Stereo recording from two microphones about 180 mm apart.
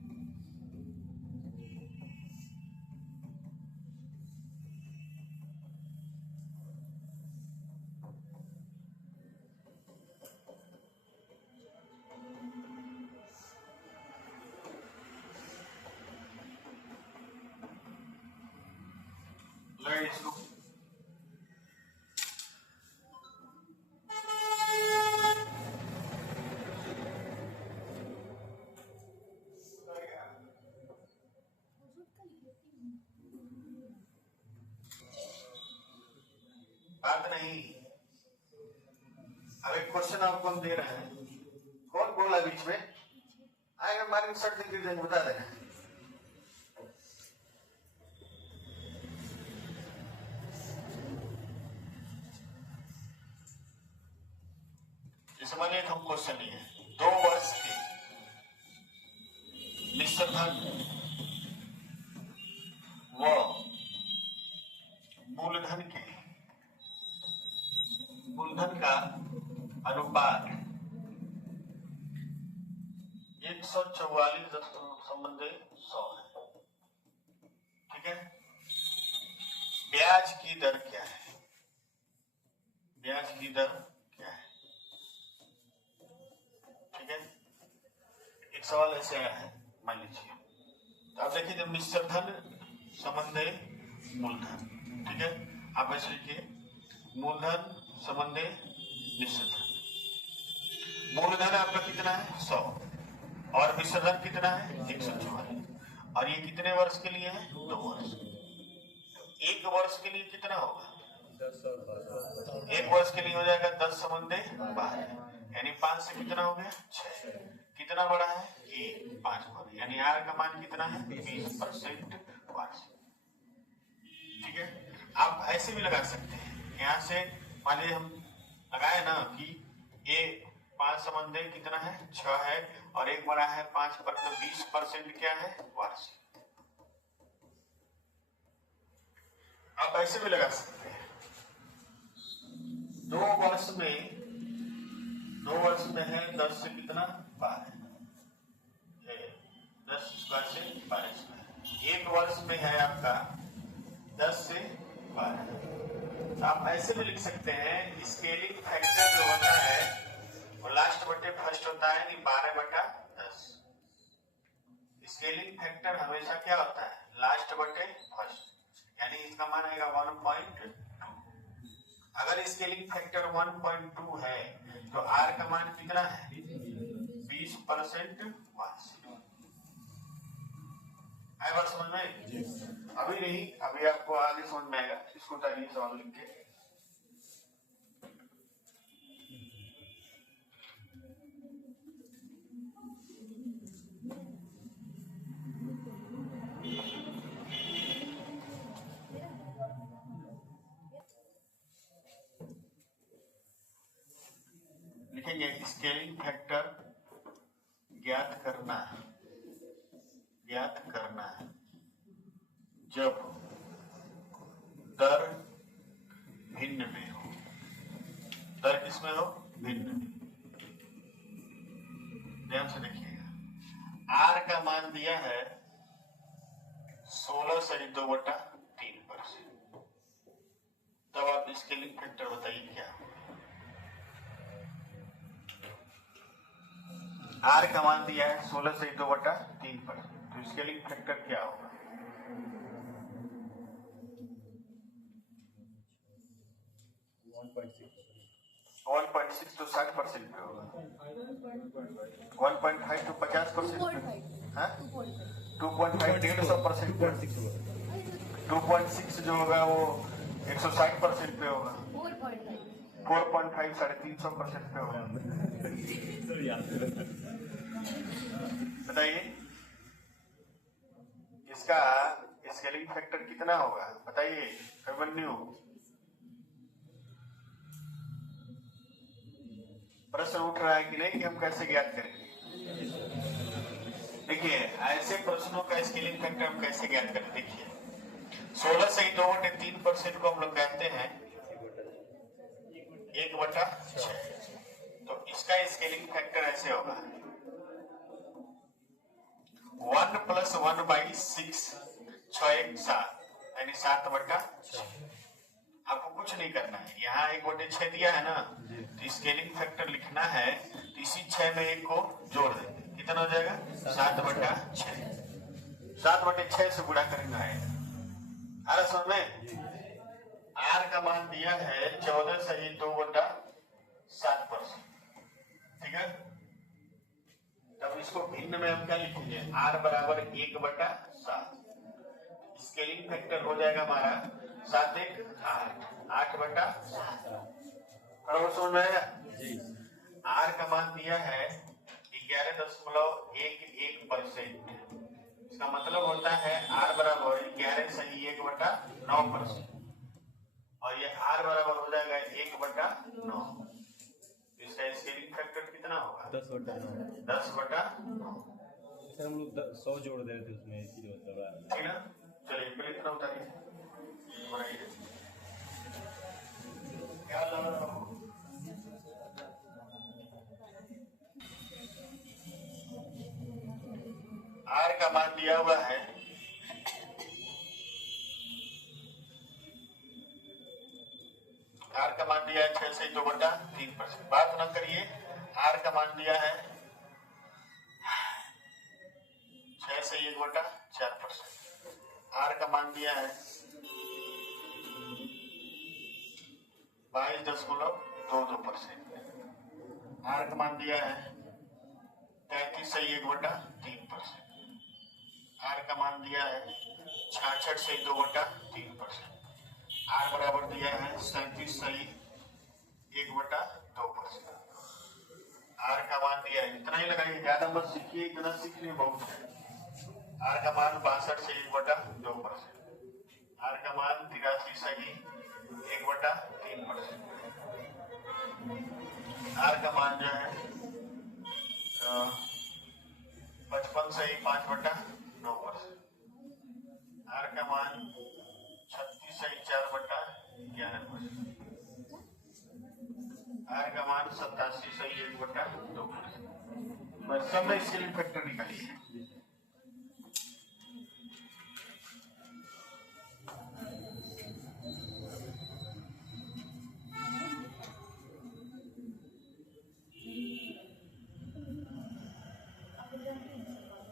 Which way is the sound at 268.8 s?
15° left (ahead or behind).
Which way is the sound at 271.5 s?
15° left (ahead or behind).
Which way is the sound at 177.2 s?
20° left (ahead or behind).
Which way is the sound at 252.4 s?
15° left (ahead or behind).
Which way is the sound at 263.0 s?
15° left (ahead or behind).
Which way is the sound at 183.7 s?
15° left (ahead or behind).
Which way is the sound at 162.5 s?
15° left (ahead or behind).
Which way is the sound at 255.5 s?
15° left (ahead or behind).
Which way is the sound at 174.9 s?
20° left (ahead or behind).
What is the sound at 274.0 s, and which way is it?
A man's voice, 15° left (ahead or behind).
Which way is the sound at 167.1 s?
20° left (ahead or behind).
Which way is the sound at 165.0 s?
15° left (ahead or behind).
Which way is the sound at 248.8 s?
15° left (ahead or behind).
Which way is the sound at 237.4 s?
20° left (ahead or behind).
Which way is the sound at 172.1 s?
20° left (ahead or behind).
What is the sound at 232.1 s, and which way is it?
Music, 5° right (ahead or behind).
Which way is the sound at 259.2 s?
15° left (ahead or behind).